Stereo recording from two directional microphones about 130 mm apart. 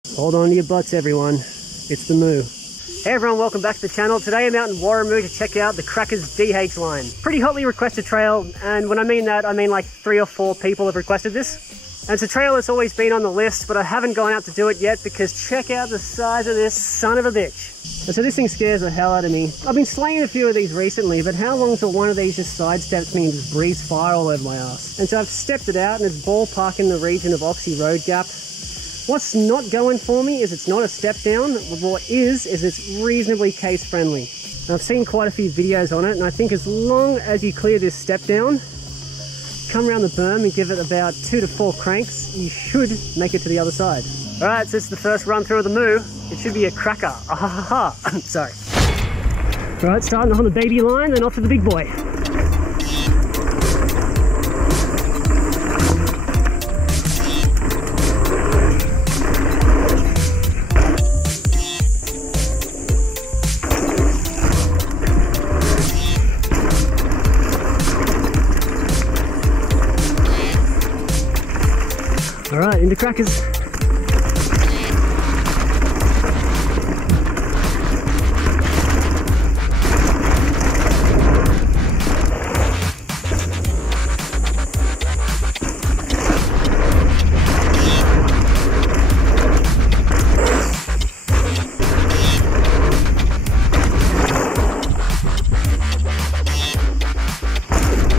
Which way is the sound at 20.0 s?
35° right (ahead or behind).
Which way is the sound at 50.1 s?
35° right (ahead or behind).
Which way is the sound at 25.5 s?
35° right (ahead or behind).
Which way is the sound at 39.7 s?
45° right (ahead or behind).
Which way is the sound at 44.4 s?
10° left (ahead or behind).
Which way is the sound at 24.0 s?
40° right (ahead or behind).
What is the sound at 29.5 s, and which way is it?
Speech, 40° right (ahead or behind).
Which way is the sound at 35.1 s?
30° left (ahead or behind).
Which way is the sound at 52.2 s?
10° right (ahead or behind).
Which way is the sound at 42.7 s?
45° right (ahead or behind).